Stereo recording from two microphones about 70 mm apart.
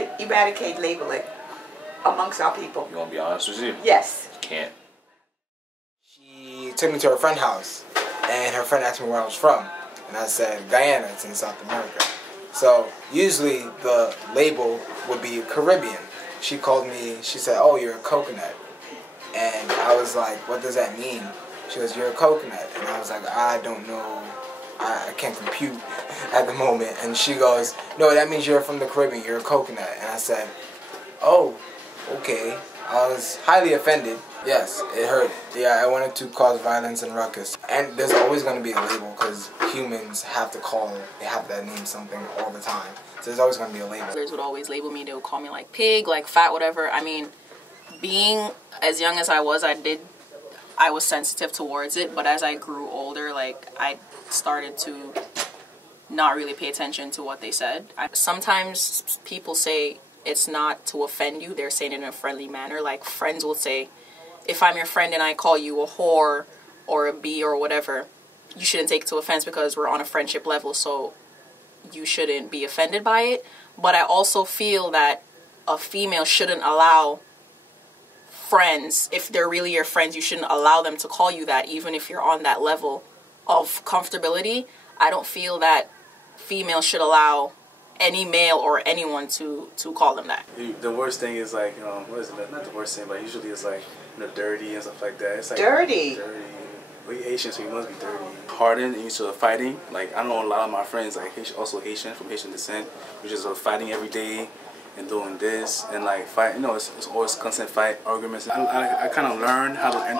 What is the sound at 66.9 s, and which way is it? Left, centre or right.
A woman's voice, centre.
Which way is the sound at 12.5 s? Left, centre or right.
Centre.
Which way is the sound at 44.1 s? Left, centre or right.
Centre.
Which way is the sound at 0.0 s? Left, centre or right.
Right.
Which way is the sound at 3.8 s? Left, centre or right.
Right.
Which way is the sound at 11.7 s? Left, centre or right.
Centre.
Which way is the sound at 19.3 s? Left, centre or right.
Centre.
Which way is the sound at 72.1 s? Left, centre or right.
Centre.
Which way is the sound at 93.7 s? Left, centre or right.
Right.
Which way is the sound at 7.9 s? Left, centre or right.
Right.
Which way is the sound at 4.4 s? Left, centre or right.
Centre.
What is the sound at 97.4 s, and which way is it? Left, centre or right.
Speech, centre.